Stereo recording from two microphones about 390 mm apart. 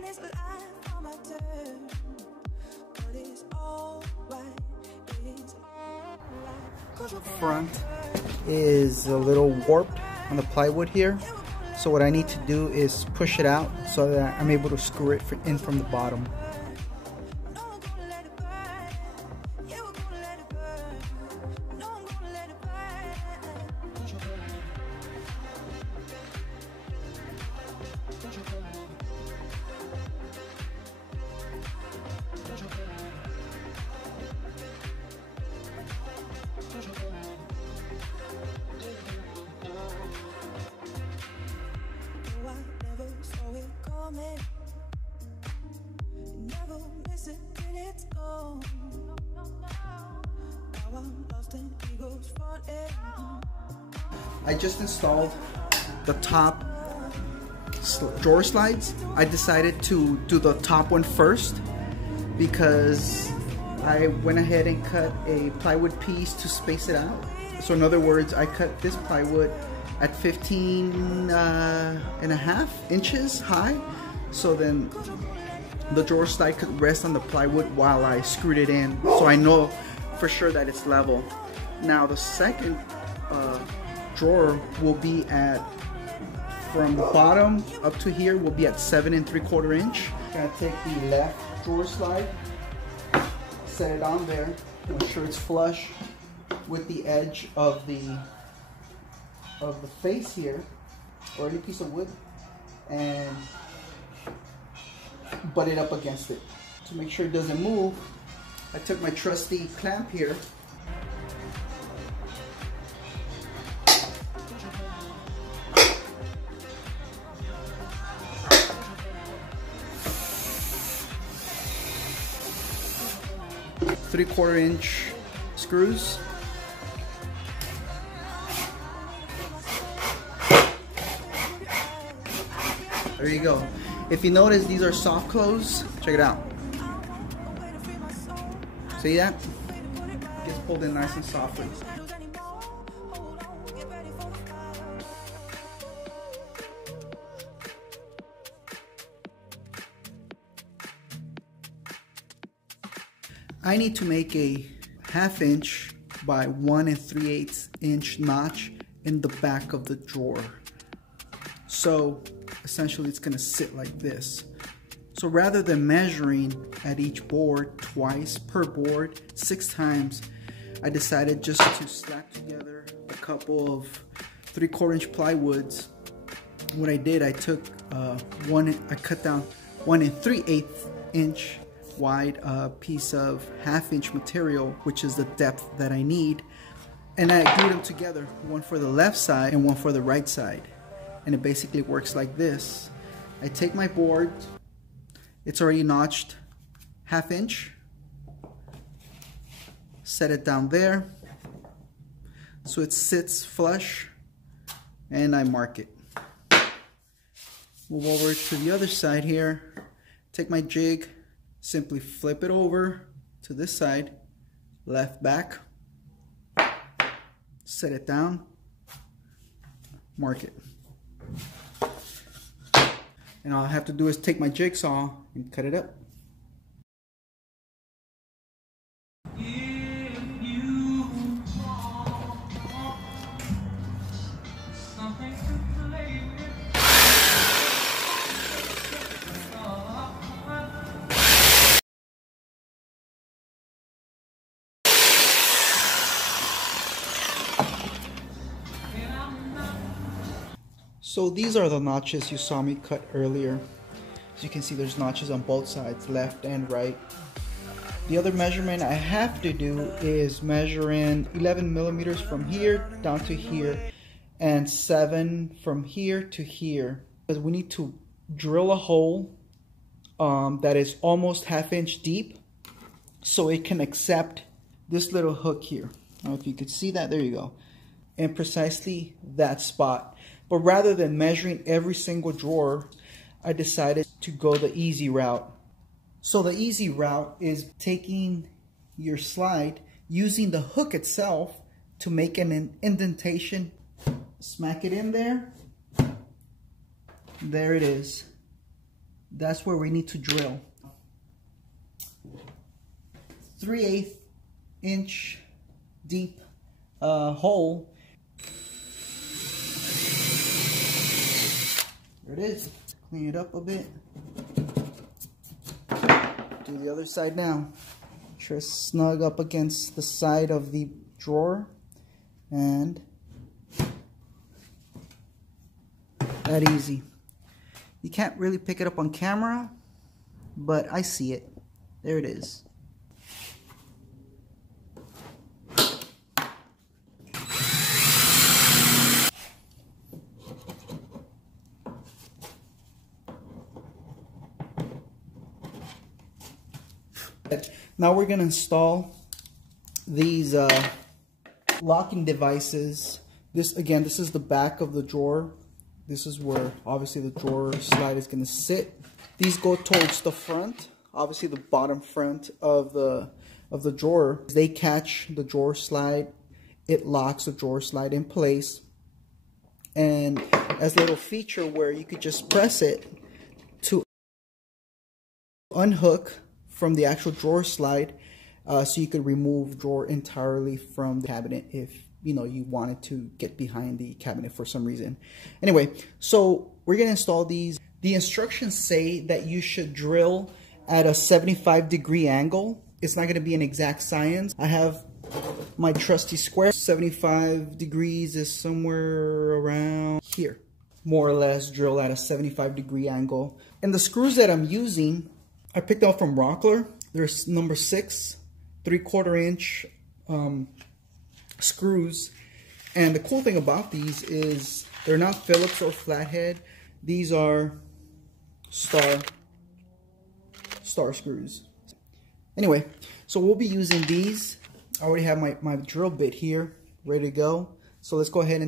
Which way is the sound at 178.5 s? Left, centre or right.
Left.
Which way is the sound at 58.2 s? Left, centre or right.
Left.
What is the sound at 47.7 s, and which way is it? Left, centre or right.
Music, centre.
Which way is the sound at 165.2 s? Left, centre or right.
Left.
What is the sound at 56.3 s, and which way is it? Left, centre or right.
Speech, left.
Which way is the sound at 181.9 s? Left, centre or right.
Left.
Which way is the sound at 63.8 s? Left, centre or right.
Left.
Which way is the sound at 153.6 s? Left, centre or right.
Left.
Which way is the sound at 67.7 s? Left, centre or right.
Left.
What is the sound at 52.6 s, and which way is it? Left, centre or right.
Music, centre.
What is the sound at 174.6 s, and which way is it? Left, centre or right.
Speech, left.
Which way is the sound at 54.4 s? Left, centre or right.
Left.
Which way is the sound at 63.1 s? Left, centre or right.
Centre.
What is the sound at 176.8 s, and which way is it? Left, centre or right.
Speech, left.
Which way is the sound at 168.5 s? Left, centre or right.
Left.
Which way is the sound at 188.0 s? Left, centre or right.
Left.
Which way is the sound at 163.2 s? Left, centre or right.
Left.